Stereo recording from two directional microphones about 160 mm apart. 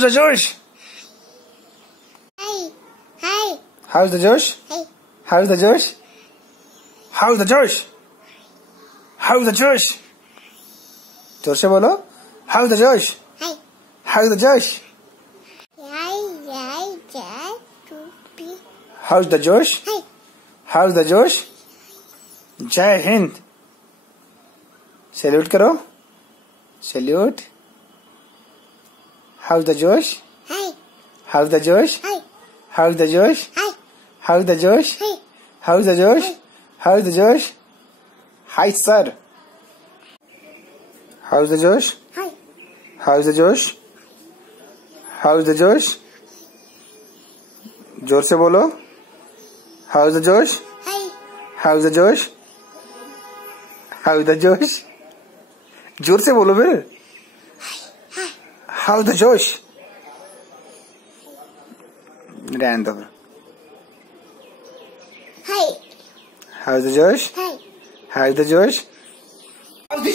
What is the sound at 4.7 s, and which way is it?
Speech, 5° right (ahead or behind).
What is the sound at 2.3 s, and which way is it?
Babbling, 5° right (ahead or behind).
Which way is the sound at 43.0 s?
20° left (ahead or behind).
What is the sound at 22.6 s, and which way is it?
Speech, 15° left (ahead or behind).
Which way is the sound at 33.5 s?
Centre (ahead or behind).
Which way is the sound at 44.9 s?
20° left (ahead or behind).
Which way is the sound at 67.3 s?
Centre (ahead or behind).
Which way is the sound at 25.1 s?
15° left (ahead or behind).